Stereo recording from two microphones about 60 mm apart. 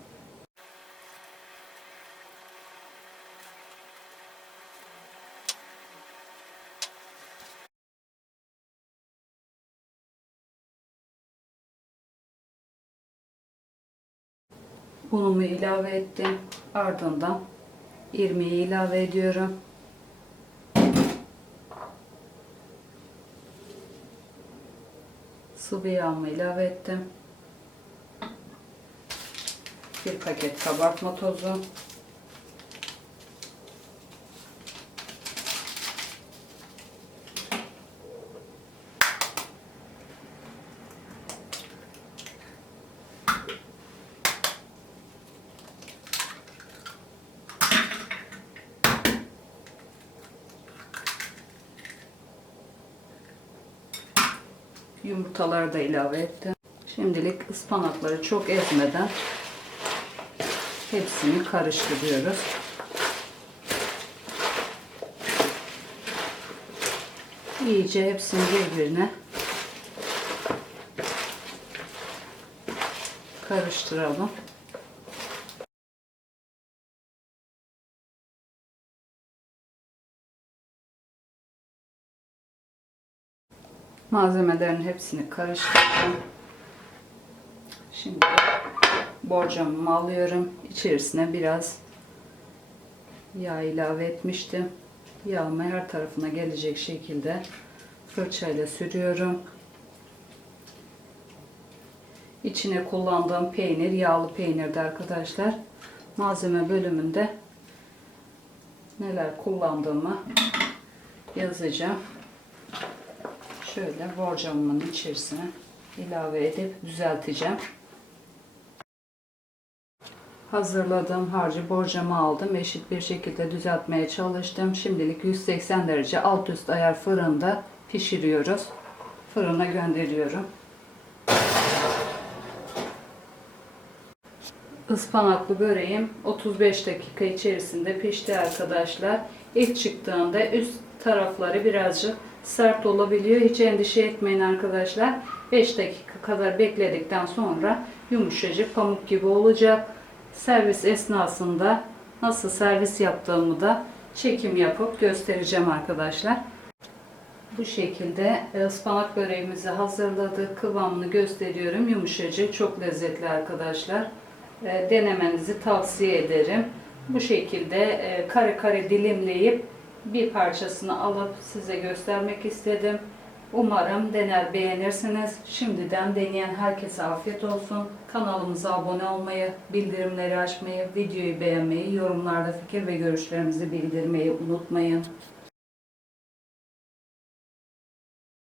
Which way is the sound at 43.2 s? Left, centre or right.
Centre.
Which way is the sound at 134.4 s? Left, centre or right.
Right.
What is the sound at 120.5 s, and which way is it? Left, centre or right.
Speech, left.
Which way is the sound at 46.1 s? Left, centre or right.
Centre.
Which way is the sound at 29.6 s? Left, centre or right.
Centre.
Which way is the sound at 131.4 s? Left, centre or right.
Centre.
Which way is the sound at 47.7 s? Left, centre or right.
Centre.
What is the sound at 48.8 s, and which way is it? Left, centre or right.
Bouncing, centre.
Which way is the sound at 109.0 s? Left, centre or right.
Centre.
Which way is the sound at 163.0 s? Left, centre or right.
Centre.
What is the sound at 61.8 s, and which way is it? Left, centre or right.
Speech, centre.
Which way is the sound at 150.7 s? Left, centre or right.
Right.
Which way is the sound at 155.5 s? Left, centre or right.
Right.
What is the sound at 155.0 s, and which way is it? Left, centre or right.
A woman's voice, right.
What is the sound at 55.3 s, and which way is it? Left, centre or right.
Speech, right.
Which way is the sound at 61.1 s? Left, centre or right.
Centre.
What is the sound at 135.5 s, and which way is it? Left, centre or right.
Speech, right.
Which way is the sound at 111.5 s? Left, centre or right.
Right.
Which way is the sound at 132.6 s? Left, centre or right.
Centre.